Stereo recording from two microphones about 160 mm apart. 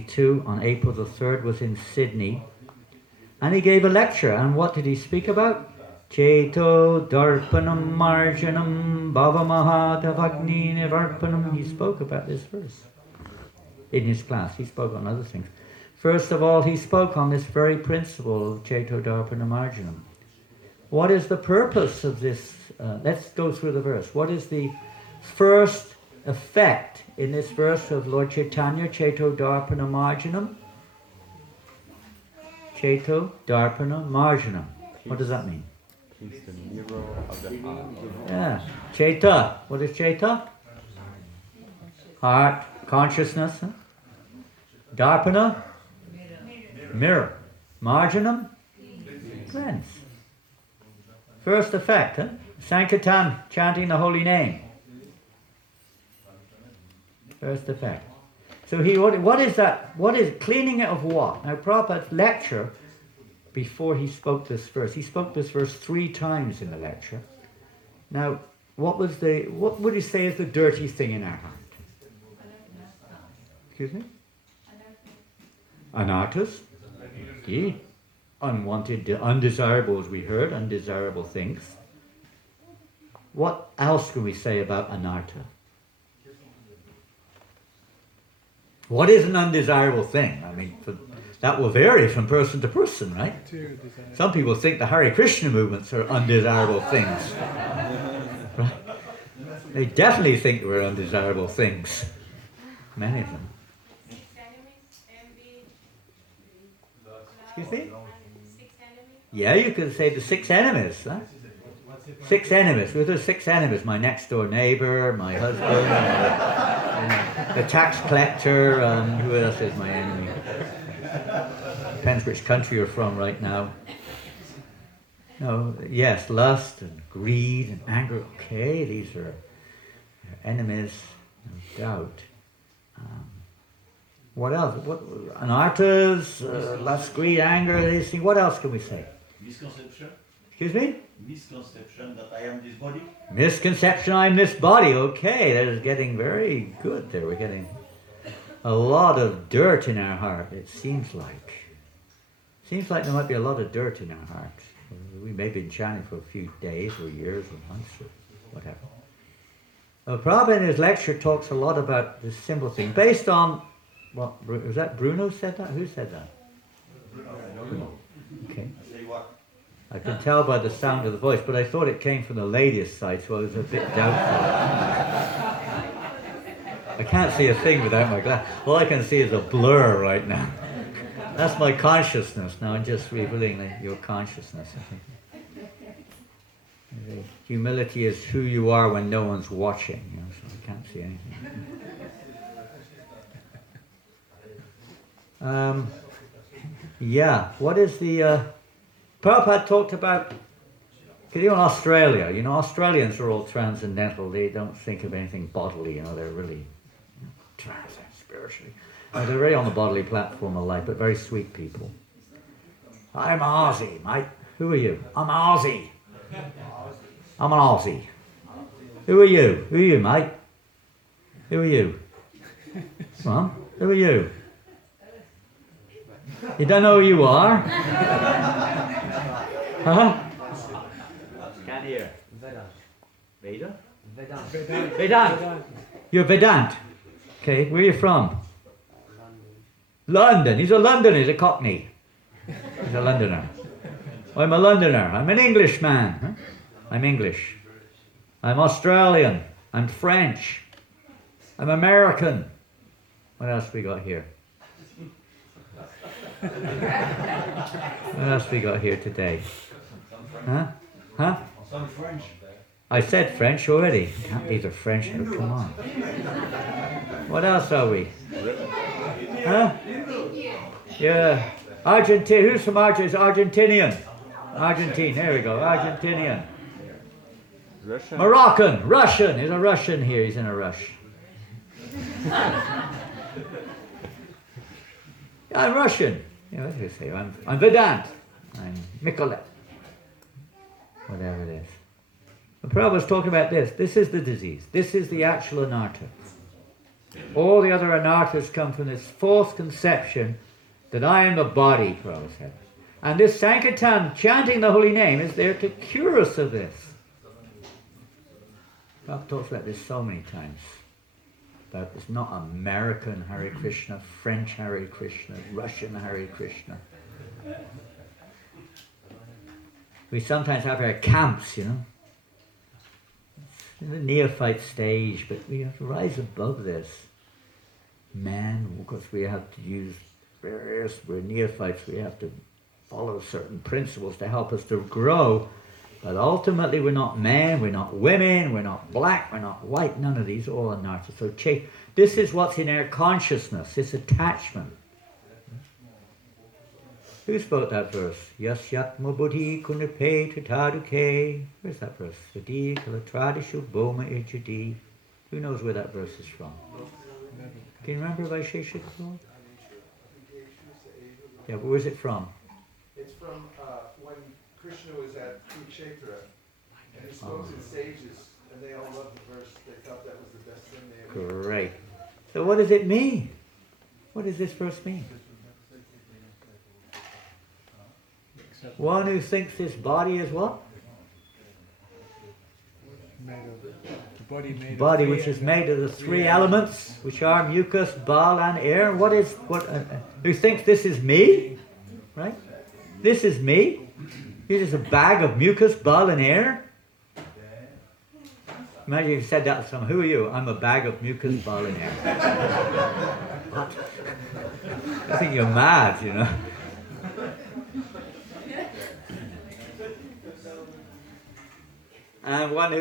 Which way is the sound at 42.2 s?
30° left (ahead or behind).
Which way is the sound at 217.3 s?
30° left (ahead or behind).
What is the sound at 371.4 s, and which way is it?
Speech, 30° left (ahead or behind).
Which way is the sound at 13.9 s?
30° left (ahead or behind).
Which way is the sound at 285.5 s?
30° left (ahead or behind).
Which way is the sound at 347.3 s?
30° left (ahead or behind).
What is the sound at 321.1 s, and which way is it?
Speech, 30° left (ahead or behind).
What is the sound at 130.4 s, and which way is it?
Speech, 30° left (ahead or behind).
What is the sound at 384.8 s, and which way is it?
Speech, 30° left (ahead or behind).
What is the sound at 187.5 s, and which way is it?
Speech, 30° left (ahead or behind).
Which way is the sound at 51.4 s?
30° left (ahead or behind).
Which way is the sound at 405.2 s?
30° left (ahead or behind).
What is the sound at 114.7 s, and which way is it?
Speech, 30° left (ahead or behind).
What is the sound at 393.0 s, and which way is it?
Speech, 30° left (ahead or behind).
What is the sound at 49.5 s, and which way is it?
Speech, 25° left (ahead or behind).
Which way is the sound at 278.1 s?
30° left (ahead or behind).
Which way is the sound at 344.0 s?
30° left (ahead or behind).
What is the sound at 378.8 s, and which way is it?
Speech, 30° left (ahead or behind).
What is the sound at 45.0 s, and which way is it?
Speech, 30° left (ahead or behind).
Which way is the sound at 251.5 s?
30° left (ahead or behind).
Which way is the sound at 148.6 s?
30° left (ahead or behind).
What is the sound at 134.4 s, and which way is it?
Speech, 30° left (ahead or behind).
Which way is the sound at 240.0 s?
30° left (ahead or behind).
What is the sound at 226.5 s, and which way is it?
Speech, 30° left (ahead or behind).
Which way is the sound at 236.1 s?
30° left (ahead or behind).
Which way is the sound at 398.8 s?
30° left (ahead or behind).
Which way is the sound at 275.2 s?
30° left (ahead or behind).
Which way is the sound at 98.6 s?
30° left (ahead or behind).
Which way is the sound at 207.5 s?
30° left (ahead or behind).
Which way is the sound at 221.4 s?
30° left (ahead or behind).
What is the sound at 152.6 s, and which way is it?
Speech, 30° left (ahead or behind).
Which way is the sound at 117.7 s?
30° left (ahead or behind).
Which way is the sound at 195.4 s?
30° left (ahead or behind).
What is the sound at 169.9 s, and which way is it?
A man's voice, 30° left (ahead or behind).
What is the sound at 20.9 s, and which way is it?
Speech, 30° left (ahead or behind).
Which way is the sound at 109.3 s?
30° left (ahead or behind).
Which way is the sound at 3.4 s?
30° left (ahead or behind).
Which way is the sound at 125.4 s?
30° left (ahead or behind).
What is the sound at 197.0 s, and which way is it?
Speech, 30° left (ahead or behind).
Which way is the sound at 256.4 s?
60° left (ahead or behind).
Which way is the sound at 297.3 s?
30° left (ahead or behind).